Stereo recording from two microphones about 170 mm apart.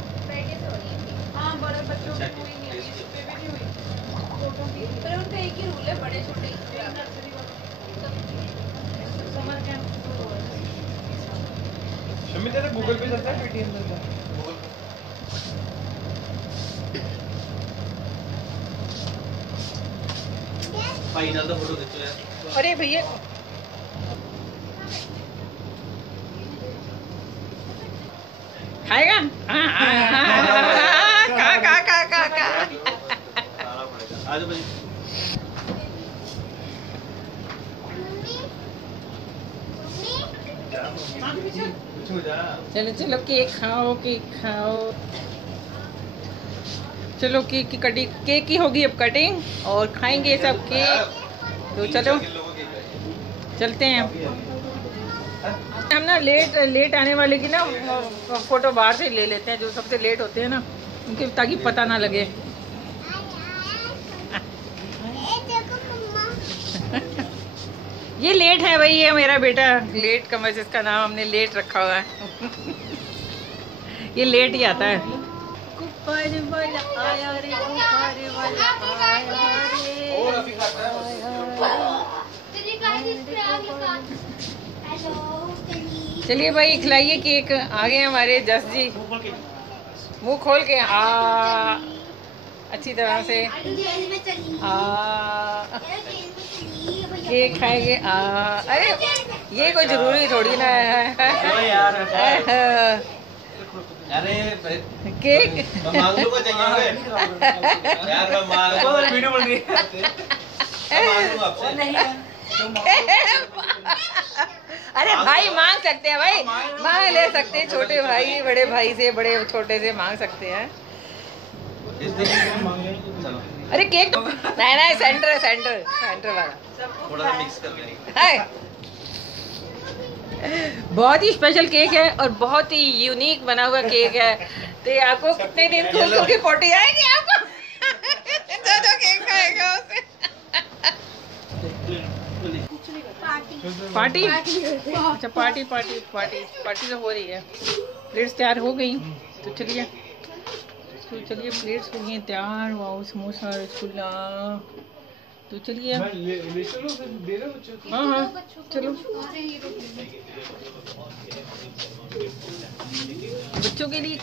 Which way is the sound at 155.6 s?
30° right (ahead or behind).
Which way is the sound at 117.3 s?
10° right (ahead or behind).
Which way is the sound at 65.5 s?
40° left (ahead or behind).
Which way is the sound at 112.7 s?
15° right (ahead or behind).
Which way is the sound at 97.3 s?
15° right (ahead or behind).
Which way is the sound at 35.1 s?
60° left (ahead or behind).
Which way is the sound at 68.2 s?
5° right (ahead or behind).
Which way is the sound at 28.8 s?
Centre (ahead or behind).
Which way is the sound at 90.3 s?
15° right (ahead or behind).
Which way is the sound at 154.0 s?
15° right (ahead or behind).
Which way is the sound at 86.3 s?
Centre (ahead or behind).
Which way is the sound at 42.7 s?
30° right (ahead or behind).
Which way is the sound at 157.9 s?
30° right (ahead or behind).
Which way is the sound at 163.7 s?
5° left (ahead or behind).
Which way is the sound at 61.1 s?
Centre (ahead or behind).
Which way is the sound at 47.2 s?
Centre (ahead or behind).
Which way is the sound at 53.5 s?
5° right (ahead or behind).